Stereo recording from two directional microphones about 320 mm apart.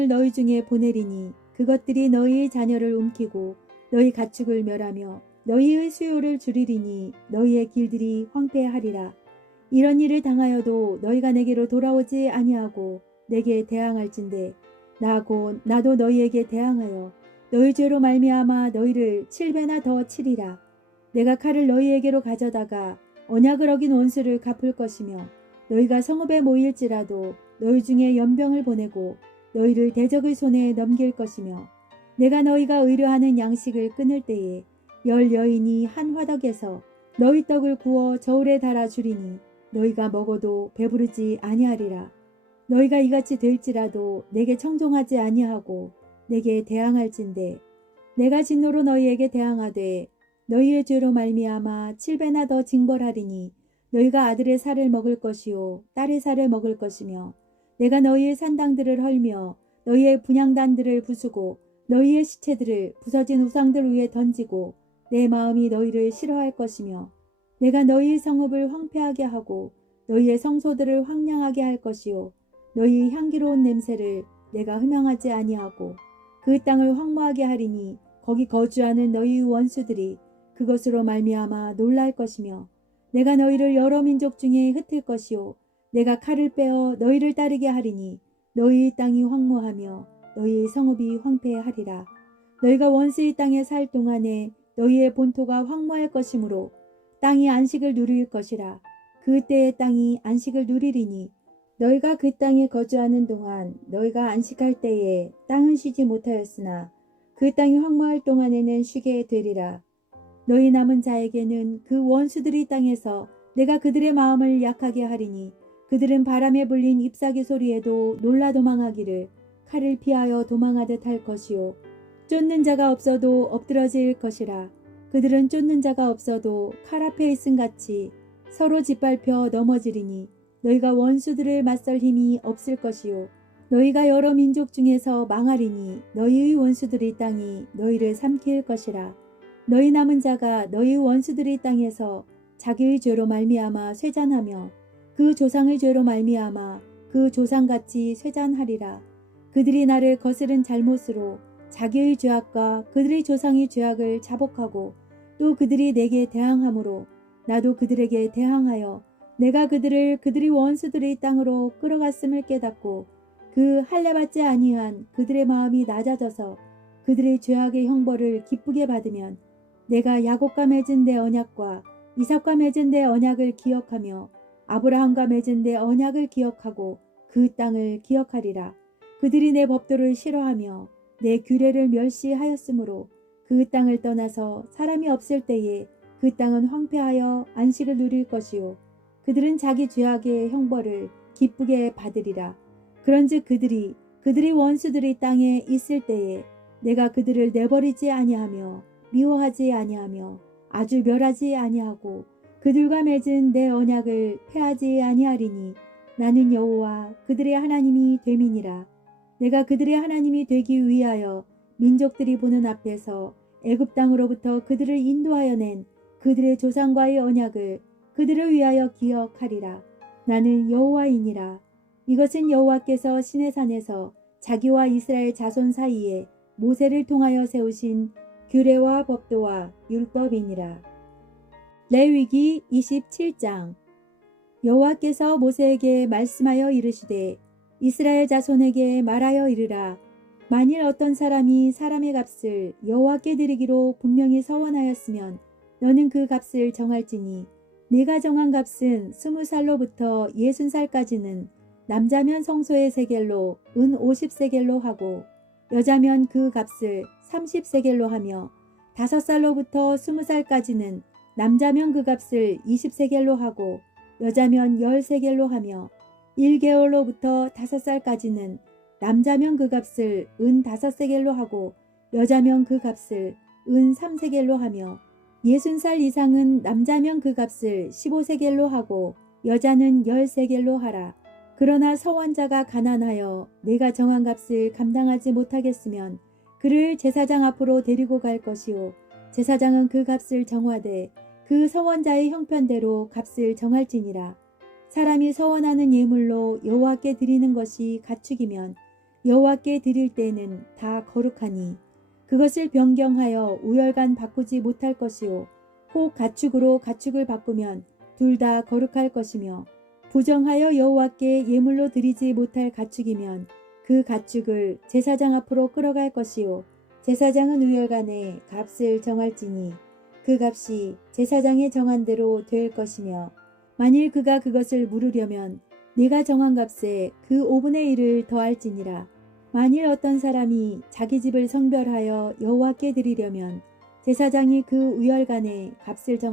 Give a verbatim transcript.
너희 중에 보내리니 그것들이 너희의 자녀를 움키고 너희 가축을 멸하며 너희의 수요를 줄이리니 너희의 길들이 황폐하리라. 이런 일을 당하여도 너희가 내게로 돌아오지 아니하고 내게 대항할진대 나 곧 나도 너희에게 대항하여 너희 죄로 말미암아 너희를 칠 배나 더 치리라. 내가 칼을 너희에게로 가져다가 언약을 어긴 원수를 갚을 것이며 너희가 성읍에 모일지라도 너희 중에 연병을 보내고 너희를 대적의 손에 넘길 것이며 내가 너희가 의뢰하는 양식을 끊을 때에 열 여인이 한 화덕에서 너희 떡을 구워 저울에 달아 주리니 너희가 먹어도 배부르지 아니하리라. 너희가 이같이 될지라도 내게 청종하지 아니하고 내게 대항할진대 내가 진노로 너희에게 대항하되 너희의 죄로 말미암아 칠 배나 더 징벌하리니 너희가 아들의 살을 먹을 것이요 딸의 살을 먹을 것이며 내가 너희의 산당들을 헐며 너희의 분향단들을 부수고 너희의 시체들을 부서진 우상들 위에 던지고 내 마음이 너희를 싫어할 것이며 내가 너희의 성읍을 황폐하게 하고 너희의 성소들을 황량하게 할 것이요 너희의 향기로운 냄새를 내가 흠향하지 아니하고 그 땅을 황무하게 하리니 거기 거주하는 너희의 원수들이 그것으로 말미암아 놀랄 것이며 내가 너희를 여러 민족 중에 흩을 것이요 내가 칼을 빼어 너희를 따르게 하리니 너희의 땅이 황무하며 너희의 성읍이 황폐하리라. 너희가 원수의 땅에 살 동안에 너희의 본토가 황무할 것이므로 땅이 안식을 누릴 것이라. 그때의 땅이 안식을 누리리니 너희가 그 땅에 거주하는 동안 너희가 안식할 때에 땅은 쉬지 못하였으나 그 땅이 황무할 동안에는 쉬게 되리라. 너희 남은 자에게는 그 원수들이 땅에서 내가 그들의 마음을 약하게 하리니 그들은 바람에 불린 잎사귀 소리에도 놀라 도망하기를 칼을 피하여 도망하듯 할 것이요 쫓는 자가 없어도 엎드러질 것이라. 그들은 쫓는 자가 없어도 칼 앞에 있음같이 서로 짓밟혀 넘어지리니 너희가 원수들을 맞설 힘이 없을 것이요 너희가 여러 민족 중에서 망하리니 너희의 원수들의 땅이 너희를 삼킬 것이라. 너희 남은 자가 너희 원수들의 땅에서 자기의 죄로 말미암아 쇠잔하며 그 조상의 죄로 말미암아 그 조상같이 쇠잔하리라. 그들이 나를 거스른 잘못으로 자기의 죄악과 그들의 조상의 죄악을 자복하고 또 그들이 내게 대항함으로 나도 그들에게 대항하여 내가 그들을 그들의 원수들의 땅으로 끌어갔음을 깨닫고 그 할례받지 아니한 그들의 마음이 낮아져서 그들의 죄악의 형벌을 기쁘게 받으면 내가 야곱과 맺은 내 언약과 이삭과 맺은 내 언약을 기억하며 아브라함과 맺은 내 언약을 기억하고 그 땅을 기억하리라. 그들이 내 법도를 싫어하며 내 규례를 멸시하였으므로 그 땅을 떠나서 사람이 없을 때에 그 땅은 황폐하여 안식을 누릴 것이요 그들은 자기 죄악의 형벌을 기쁘게 받으리라. 그런즉 그들이 그들의 원수들이 땅에 있을 때에 내가 그들을 내버리지 아니하며 미워하지 아니하며 아주 멸하지 아니하고 그들과 맺은 내 언약을 폐하지 아니하리니 나는 여호와 그들의 하나님이 됨이니라. 내가 그들의 하나님이 되기 위하여 민족들이 보는 앞에서 애굽 땅으로부터 그들을 인도하여 낸 그들의 조상과의 언약을 그들을 위하여 기억하리라. 나는 여호와이니라. 이것은 여호와께서 시내산에서 자기와 이스라엘 자손 사이에 모세를 통하여 세우신 규례와 법도와 율법이니라. 레위기 이십칠 장. 여호와께서 모세에게 말씀하여 이르시되 이스라엘 자손에게 말하여 이르라. 만일 어떤 사람이 사람의 값을 여호와께 드리기로 분명히 서원하였으면 너는 그 값을 정할지니 네가 정한 값은 스무 살로부터 예순 살까지는 남자면 성소의 세겔로 은 오십 세겔로 하고 여자면 그 값을 삼십 세겔로 하며 다섯 살로부터 스무 살까지는 남자면 그 값을 이십 세겔로 하고 여자면 열 세겔로 하며 일 개월로부터 다섯 살까지는 남자면 그 값을 은 다섯 세겔로 하고 여자면 그 값을 은 삼 세겔로 하며 예순 살 이상은 남자면 그 값을 십오 세겔로 하고 여자는 열 세겔로 하라. 그러나 서원자가 가난하여 내가 정한 값을 감당하지 못하겠으면 그를 제사장 앞으로 데리고 갈 것이요 제사장은 그 값을 정하되 그 서원자의 형편대로 값을 정할지니라. 사람이 서원하는 예물로 여호와께 드리는 것이 가축이면 여호와께 드릴 때는 다 거룩하니 그것을 변경하여 우열간 바꾸지 못할 것이요 혹 가축으로 가축을 바꾸면 둘 다 거룩할 것이며 부정하여 여호와께 예물로 드리지 못할 가축이면 그 가축을 제사장 앞으로 끌어갈 것이요 제사장은 우열간에 값을 정할지니 그 값이 제사장의 정한 대로 될 것이며 만일 그가 그것을 물으려면 네가 정한 값에 그 오분의 일을 더할지니라. 만일 어떤 사람이 자기 집을 성별하여 여호와께 드리려면 제사장이 그 우열간에 값을 정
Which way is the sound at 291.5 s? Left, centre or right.
Right.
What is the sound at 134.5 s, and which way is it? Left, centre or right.
Speech, right.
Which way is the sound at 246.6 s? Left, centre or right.
Right.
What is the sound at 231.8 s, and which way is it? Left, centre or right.
A woman's voice, right.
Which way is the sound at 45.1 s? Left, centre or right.
Right.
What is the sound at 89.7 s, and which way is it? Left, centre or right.
Speech, right.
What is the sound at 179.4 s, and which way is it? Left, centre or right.
A woman's voice, right.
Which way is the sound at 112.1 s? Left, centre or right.
Right.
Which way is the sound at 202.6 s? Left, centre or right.
Right.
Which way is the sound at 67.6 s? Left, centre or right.
Right.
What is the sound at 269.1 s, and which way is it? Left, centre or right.
Speech, right.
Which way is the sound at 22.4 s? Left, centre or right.
Right.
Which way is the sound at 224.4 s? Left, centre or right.
Right.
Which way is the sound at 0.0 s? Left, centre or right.
Right.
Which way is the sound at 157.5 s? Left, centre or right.
Right.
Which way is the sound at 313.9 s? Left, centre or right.
Right.